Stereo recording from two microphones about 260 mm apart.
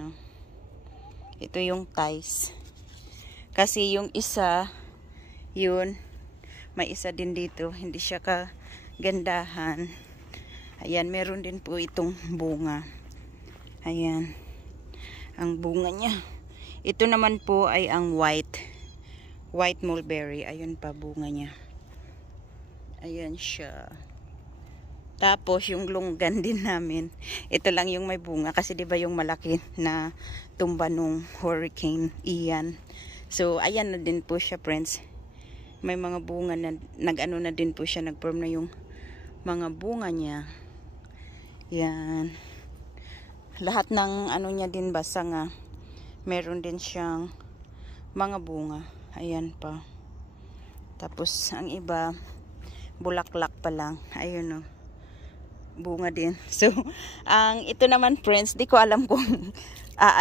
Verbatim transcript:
Ito yung ties. Kasi yung isa, yun, may isa din dito. Hindi siya kagandahan. Ayan, meron din po itong bunga. Ayan. Ang bunga niya. Ito naman po ay ang white. White mulberry. Ayun pa bunga niya. Ayan siya. Tapos yung lunggan din namin. Ito lang yung may bunga. Kasi diba yung malaki na tumba nung Hurricane Ian. So ayan na din po siya, friends. May mga bunga na nag-ano na din po siya. Nag-form na yung mga bunga niya. Yan. Lahat ng ano niya din basa nga. Meron din siyang mga bunga. Ayan pa. Tapos ang iba bulaklak pa lang. Ayun o. Bunga din. So, ang ito naman, friends, di ko alam kung uh,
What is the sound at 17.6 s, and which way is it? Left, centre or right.
Speech, right.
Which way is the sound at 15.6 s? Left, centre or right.
Centre.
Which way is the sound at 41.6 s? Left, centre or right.
Centre.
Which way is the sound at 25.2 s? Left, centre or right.
Left.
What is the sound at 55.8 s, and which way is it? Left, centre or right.
Speech, centre.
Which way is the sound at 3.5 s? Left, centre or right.
Centre.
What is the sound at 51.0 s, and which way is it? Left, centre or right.
Speech, centre.